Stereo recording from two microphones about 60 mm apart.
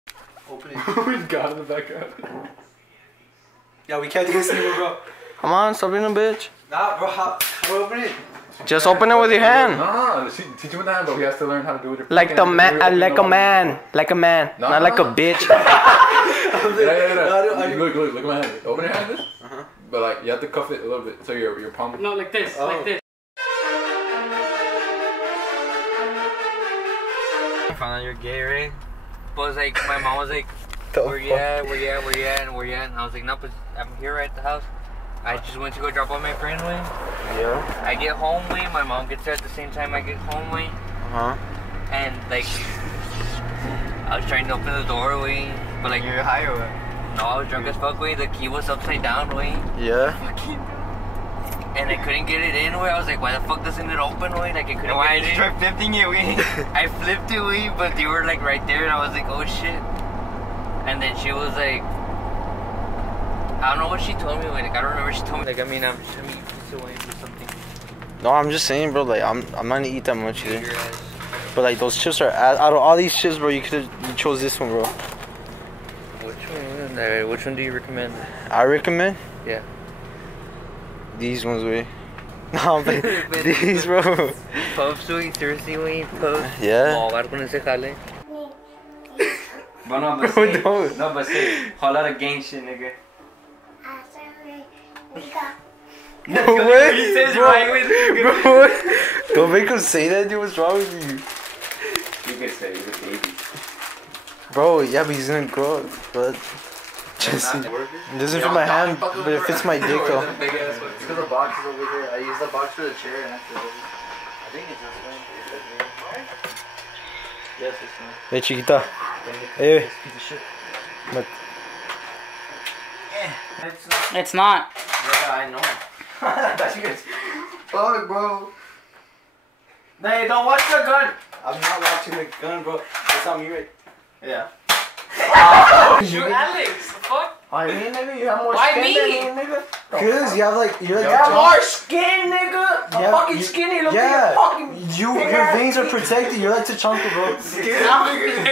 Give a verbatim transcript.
Open it. Oh my god, in the background. Yeah, we can't do this anymore, bro. Come on, stop being a bitch. Nah, bro, how, how open it? Just open it with your hand. No, teach him with the hand, but he has to learn how to do it. Like the man, uh, like a man, like a man, no, not no, like no. a bitch. yeah, yeah, yeah. You look, look, look at my hand. Open your hand, this. Uh huh. But like, you have to cuff it a little bit, so your your palm. No, like this, oh. like this. I found out you're gay, right? But was like, my mom was like, where you at, where you at, where you at, and where you at? And I was like, no, but I'm here right at the house. I just went to go drop off my friend, way. Yeah. I get home, way. My mom gets there at the same time I get home, way. Uh huh. And like, I was trying to open the door, way, but like. You're high or what? No, I was drunk as fuck, way. The key was upside down, way. Yeah. And I couldn't get it in, way. I was like, why the fuck doesn't it open, way? Like I couldn't. Why did you try flipping it, way? I flipped it, way, but you were like right there, and I was like, oh shit. And then she was like. I don't know what she told me, like, I don't remember she told me, like, I mean, I'm just gonna eat pizza wings or something. No, I'm just saying, bro, like, I'm I'm not gonna eat that much either. But, like, those chips are, ass. Out of all these chips, bro, you could've, you chose this one, bro. Which one? Uh, which one do you recommend? I recommend? Yeah. These ones, way. No, but these, bro. Puffs, way, seriously, way, puffs. Yeah. Oh, I'm gonna say jale. But no, but say, no, but say, whole lot of gang shit, nigga. No way! He says bro, right with bro, don't make him say that, dude. What's wrong with you? You can say he's a baby. Bro, yeah, but he's gonna grow up. But just it doesn't fit my hand, but it fits my dick though. It's because the box is over here. I use the box for the chair and after I think it's this one. Yes, it's one. Hey, chiquita. Hey. But it's not. It's not. Yeah, I know. Fuck, bro. Hey, don't watch the gun. I'm not watching the gun, bro. It's on me, right? Yeah. Oh, shoot Alex. Fuck. I mean, nigga, you have more Why skin me? than me, nigga. Cause you have like, you're like. You have more skin, nigga. I'm yeah, fucking you, skinny. Look yeah. At your fucking. You, your veins are protected. You're like Tachanka, bro.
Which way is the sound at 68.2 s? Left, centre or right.
Centre.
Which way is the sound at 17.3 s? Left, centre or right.
Centre.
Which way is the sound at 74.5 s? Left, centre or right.
Left.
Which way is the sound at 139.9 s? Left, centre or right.
Left.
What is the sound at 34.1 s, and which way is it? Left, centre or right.
Speech, centre.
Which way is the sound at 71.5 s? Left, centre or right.
Left.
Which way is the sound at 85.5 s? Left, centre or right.
Right.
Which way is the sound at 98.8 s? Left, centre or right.
Right.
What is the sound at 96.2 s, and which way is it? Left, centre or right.
A man's voice, centre.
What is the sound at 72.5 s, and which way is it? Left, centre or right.
Speech, left.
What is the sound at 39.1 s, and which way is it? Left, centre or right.
Speech, centre.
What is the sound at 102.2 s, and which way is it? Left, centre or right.
Speech, left.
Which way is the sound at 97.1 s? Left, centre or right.
Centre.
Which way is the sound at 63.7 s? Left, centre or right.
Centre.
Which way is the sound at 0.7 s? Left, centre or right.
Right.